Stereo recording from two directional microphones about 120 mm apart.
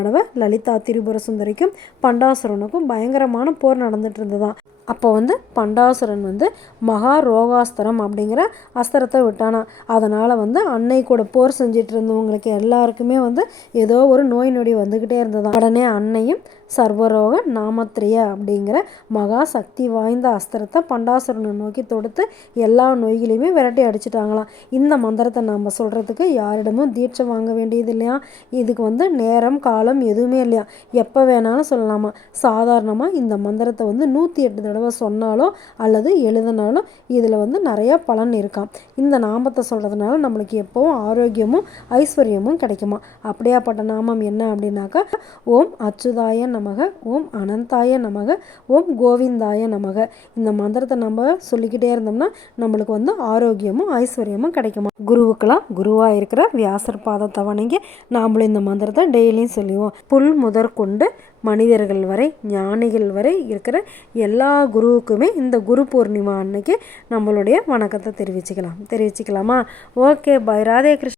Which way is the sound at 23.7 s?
25° left (ahead or behind).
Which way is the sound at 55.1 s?
30° left (ahead or behind).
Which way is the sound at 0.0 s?
35° left (ahead or behind).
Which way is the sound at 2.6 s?
25° left (ahead or behind).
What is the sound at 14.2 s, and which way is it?
Speech, 30° left (ahead or behind).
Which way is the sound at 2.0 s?
25° left (ahead or behind).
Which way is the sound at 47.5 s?
30° left (ahead or behind).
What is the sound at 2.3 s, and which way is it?
Speech, 35° left (ahead or behind).